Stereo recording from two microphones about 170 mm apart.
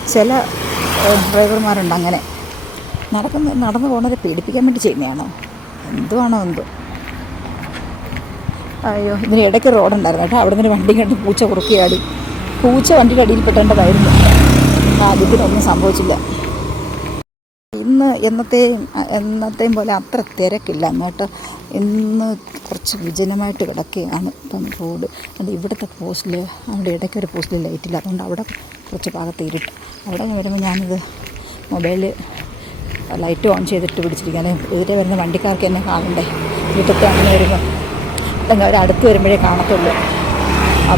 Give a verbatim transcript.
ചില ഡ്രൈവർമാരുണ്ട് അങ്ങനെ നടക്കുന്ന നടന്നു പോകുന്നത് പേടിപ്പിക്കാൻ വേണ്ടി ചെയ്യുന്നതാണോ എന്തുവാണോ എന്തോ. അയ്യോ, ഇതിന് ഇടയ്ക്ക് റോഡുണ്ടായിരുന്നു കേട്ടോ. അവിടെ നിന്ന് വണ്ടി കണ്ട് പൂച്ച കുറുക്കിയാടി. പൂച്ച വണ്ടിയുടെ അടിയിൽപ്പെട്ടേണ്ടതായിരുന്നു. ആദ്യത്തിനൊന്നും സംഭവിച്ചില്ല. ഇന്ന് എന്നത്തെയും എന്നത്തെയും പോലെ അത്ര തിരക്കില്ല കേട്ടോ. ഇന്ന് കുറച്ച് വിജനമായിട്ട് കിടക്കുകയാണ് ഇപ്പം റോഡ്. അതുകൊണ്ട് ഇവിടുത്തെ പോസ്റ്റിൽ അവിടെ ഇടയ്ക്കൊരു പോസ്റ്റിൽ ലൈറ്റില്ല. അതുകൊണ്ട് അവിടെ കുറച്ച് ഭാഗത്ത് ഇരുട്ട്. അവിടെ വരുമ്പോൾ ഞാനിത് മൊബൈൽ ലൈറ്റ് ഓൺ ചെയ്തിട്ട് പിടിച്ചിരിക്കാൻ എതിരെ വരുന്ന വണ്ടിക്കാർക്ക് എന്നെ കാണണ്ടേ. വീട്ടിലത്തെ അങ്ങനെ വരുമ്പോൾ അല്ലെങ്കിൽ അവർ അടുത്ത് വരുമ്പോഴേ കാണത്തുള്ളൂ.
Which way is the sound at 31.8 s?
35° left (ahead or behind).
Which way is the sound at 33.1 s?
30° left (ahead or behind).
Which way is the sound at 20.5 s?
20° left (ahead or behind).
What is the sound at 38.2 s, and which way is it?
Speech, 25° left (ahead or behind).